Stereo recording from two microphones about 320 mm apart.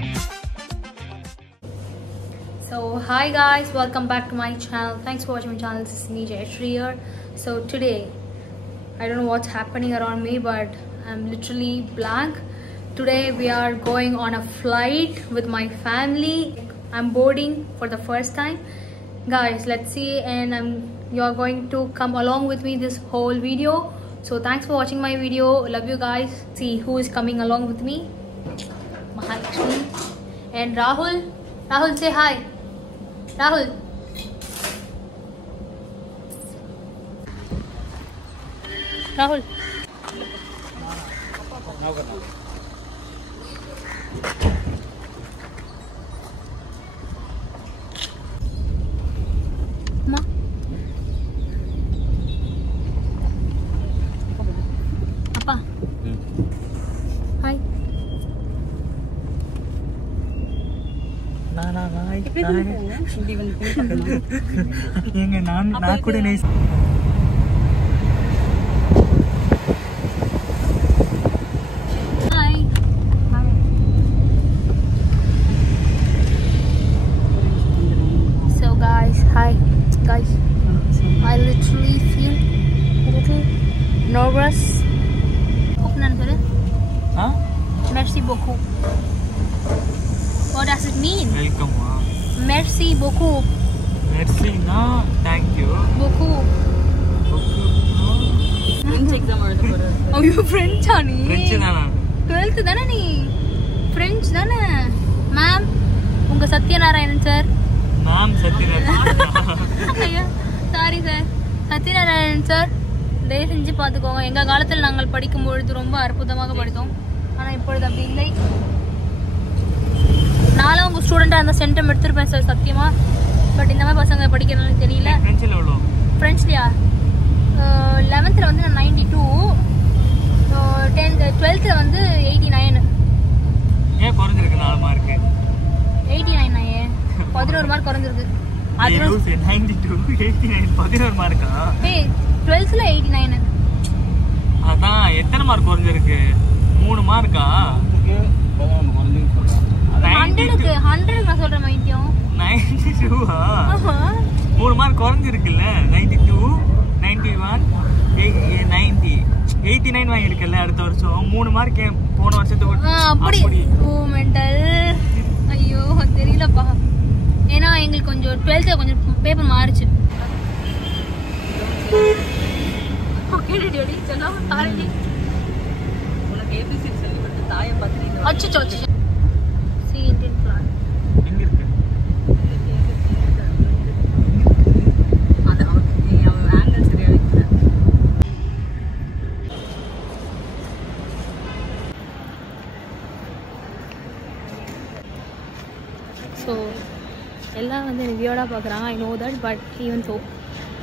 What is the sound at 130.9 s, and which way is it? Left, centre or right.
Speech, centre.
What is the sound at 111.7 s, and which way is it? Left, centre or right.
Speech, centre.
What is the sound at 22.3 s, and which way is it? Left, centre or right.
A woman's voice, centre.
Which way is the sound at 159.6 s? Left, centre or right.
Right.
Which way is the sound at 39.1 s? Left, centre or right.
Centre.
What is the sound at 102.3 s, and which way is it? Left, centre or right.
Speech, centre.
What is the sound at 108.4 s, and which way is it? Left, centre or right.
Speech, centre.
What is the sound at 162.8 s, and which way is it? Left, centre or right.
Speech, centre.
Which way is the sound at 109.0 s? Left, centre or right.
Centre.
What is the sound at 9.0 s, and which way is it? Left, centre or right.
A woman's voice, centre.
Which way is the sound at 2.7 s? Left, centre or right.
Centre.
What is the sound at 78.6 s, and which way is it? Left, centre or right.
Vehicle, centre.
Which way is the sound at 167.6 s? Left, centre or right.
Centre.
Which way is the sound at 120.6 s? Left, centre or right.
Centre.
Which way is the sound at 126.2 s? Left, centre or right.
Centre.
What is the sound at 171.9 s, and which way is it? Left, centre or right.
Speech, centre.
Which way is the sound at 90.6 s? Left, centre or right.
Centre.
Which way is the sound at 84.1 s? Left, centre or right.
Centre.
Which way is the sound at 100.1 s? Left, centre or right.
Centre.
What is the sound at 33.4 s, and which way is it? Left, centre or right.
A woman's voice, centre.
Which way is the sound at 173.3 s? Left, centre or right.
Centre.